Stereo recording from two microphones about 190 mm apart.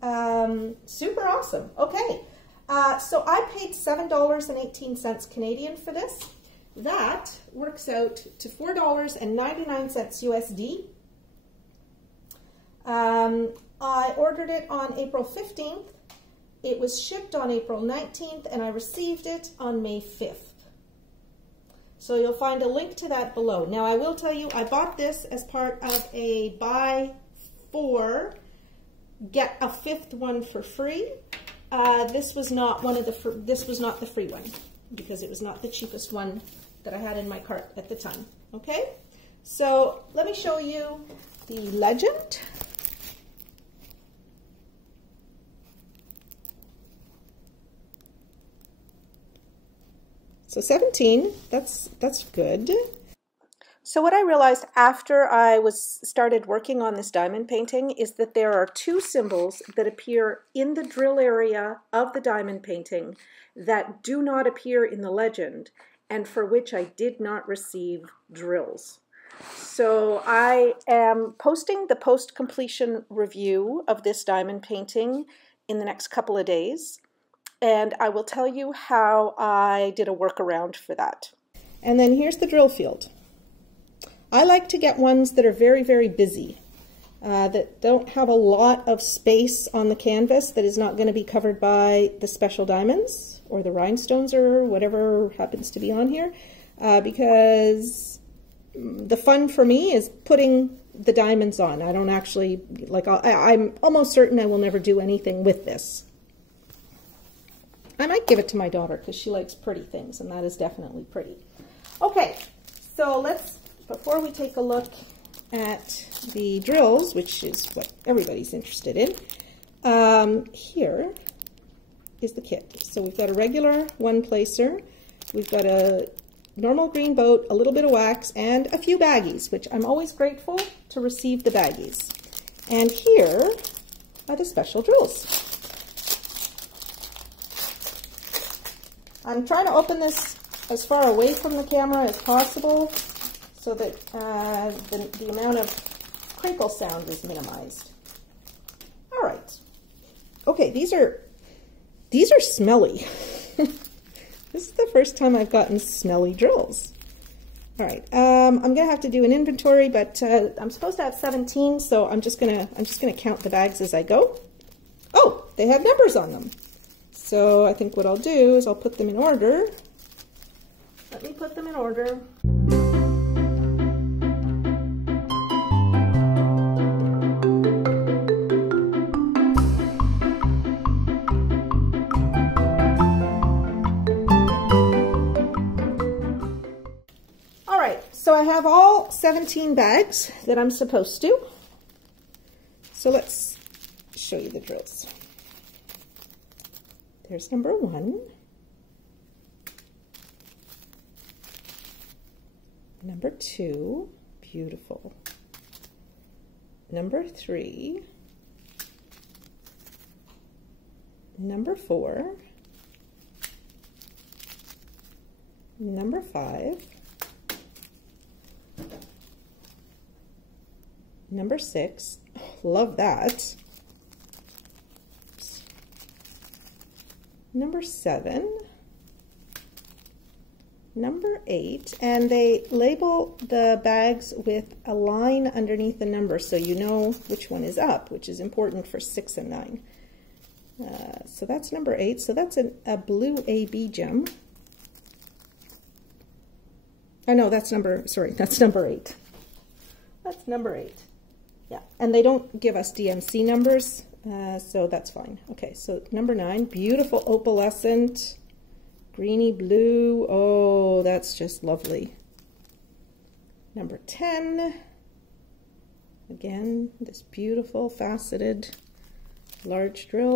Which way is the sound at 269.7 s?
55° left (ahead or behind).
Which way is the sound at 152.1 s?
50° left (ahead or behind).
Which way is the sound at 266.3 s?
55° left (ahead or behind).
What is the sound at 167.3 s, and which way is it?
Speech, 55° left (ahead or behind).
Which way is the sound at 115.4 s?
40° left (ahead or behind).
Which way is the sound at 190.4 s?
30° left (ahead or behind).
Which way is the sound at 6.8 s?
40° left (ahead or behind).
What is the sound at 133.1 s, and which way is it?
Speech, 60° left (ahead or behind).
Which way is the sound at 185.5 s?
Centre (ahead or behind).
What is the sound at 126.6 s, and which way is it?
Speech, 55° left (ahead or behind).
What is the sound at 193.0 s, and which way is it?
A woman's voice, 55° left (ahead or behind).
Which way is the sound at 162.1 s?
50° left (ahead or behind).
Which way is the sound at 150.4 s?
40° left (ahead or behind).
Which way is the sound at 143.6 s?
25° left (ahead or behind).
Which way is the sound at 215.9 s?
60° left (ahead or behind).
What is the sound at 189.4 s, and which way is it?
A woman's voice, 55° left (ahead or behind).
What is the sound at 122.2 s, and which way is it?
Speech, 60° left (ahead or behind).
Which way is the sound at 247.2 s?
60° left (ahead or behind).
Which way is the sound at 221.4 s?
55° left (ahead or behind).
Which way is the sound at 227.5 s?
55° left (ahead or behind).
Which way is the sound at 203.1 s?
55° left (ahead or behind).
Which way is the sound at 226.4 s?
10° left (ahead or behind).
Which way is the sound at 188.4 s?
30° left (ahead or behind).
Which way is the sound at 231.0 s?
60° left (ahead or behind).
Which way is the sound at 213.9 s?
Centre (ahead or behind).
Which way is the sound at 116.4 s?
55° left (ahead or behind).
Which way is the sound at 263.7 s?
55° left (ahead or behind).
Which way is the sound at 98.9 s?
55° left (ahead or behind).